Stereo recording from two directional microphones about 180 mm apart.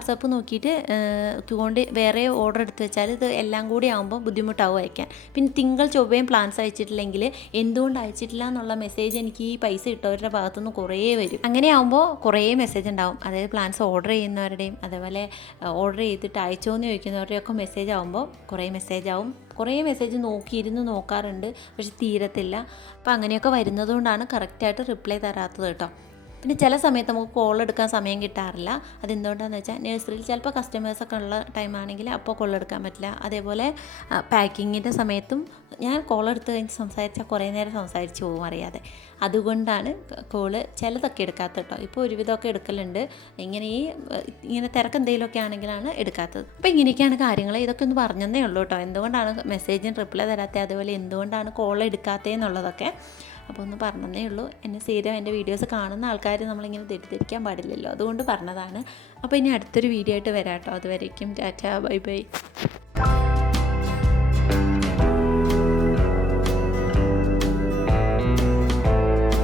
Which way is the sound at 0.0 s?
40° left (ahead or behind).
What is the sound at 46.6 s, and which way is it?
A woman's voice, 45° left (ahead or behind).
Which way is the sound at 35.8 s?
30° left (ahead or behind).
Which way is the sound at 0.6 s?
60° left (ahead or behind).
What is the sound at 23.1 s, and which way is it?
A woman's voice, 45° left (ahead or behind).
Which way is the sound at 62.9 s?
Centre (ahead or behind).